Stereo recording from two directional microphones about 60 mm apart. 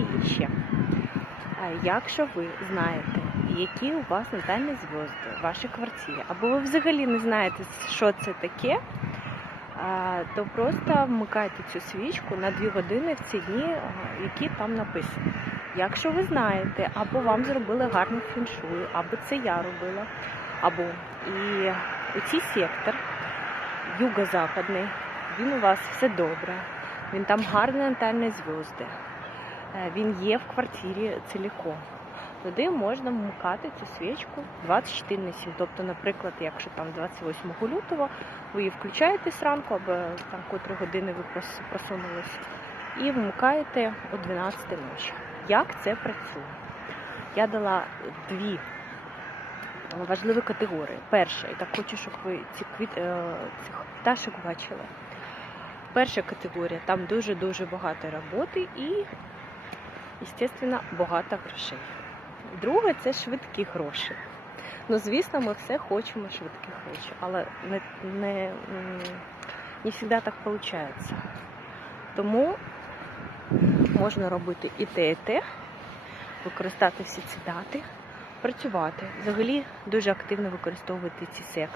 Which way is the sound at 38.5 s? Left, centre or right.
Left.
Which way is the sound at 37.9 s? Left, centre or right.
Left.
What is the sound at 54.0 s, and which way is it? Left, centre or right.
Speech, left.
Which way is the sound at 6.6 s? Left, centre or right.
Left.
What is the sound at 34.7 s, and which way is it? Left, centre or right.
Speech, left.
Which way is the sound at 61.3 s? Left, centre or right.
Centre.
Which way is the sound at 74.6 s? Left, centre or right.
Left.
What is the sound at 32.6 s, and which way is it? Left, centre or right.
Speech, left.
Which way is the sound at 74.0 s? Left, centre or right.
Left.